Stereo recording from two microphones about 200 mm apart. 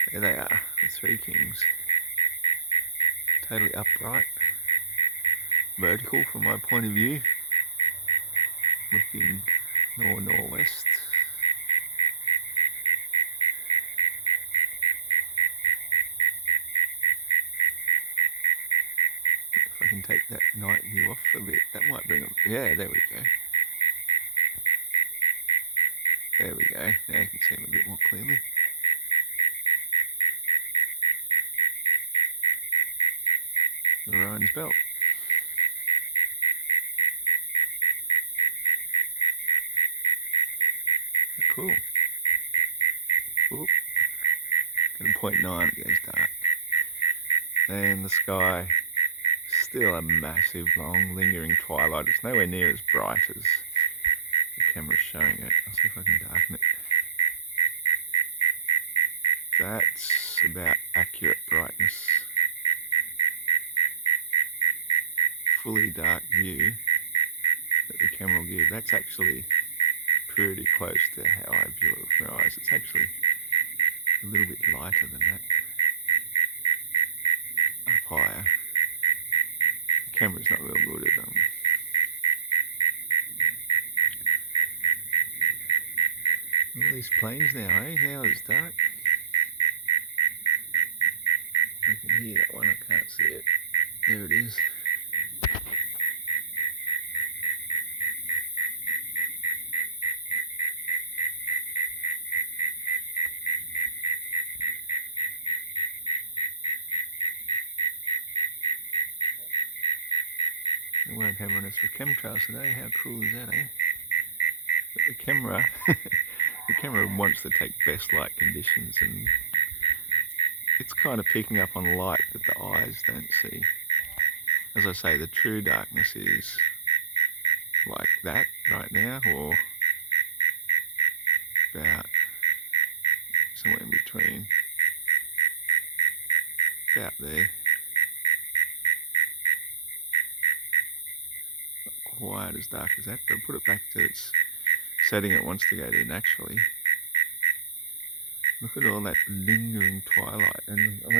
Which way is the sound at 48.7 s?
35° left (ahead or behind).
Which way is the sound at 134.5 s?
30° left (ahead or behind).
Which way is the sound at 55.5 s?
30° left (ahead or behind).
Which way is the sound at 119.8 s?
30° left (ahead or behind).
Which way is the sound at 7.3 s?
35° left (ahead or behind).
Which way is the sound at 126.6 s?
30° left (ahead or behind).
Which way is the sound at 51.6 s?
5° left (ahead or behind).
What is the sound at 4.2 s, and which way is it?
Insect, 35° left (ahead or behind).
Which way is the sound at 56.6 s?
30° left (ahead or behind).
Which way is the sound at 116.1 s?
35° left (ahead or behind).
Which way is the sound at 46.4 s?
35° left (ahead or behind).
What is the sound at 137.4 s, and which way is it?
Frog, 30° left (ahead or behind).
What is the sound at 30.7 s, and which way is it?
Frog, 35° left (ahead or behind).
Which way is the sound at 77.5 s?
30° left (ahead or behind).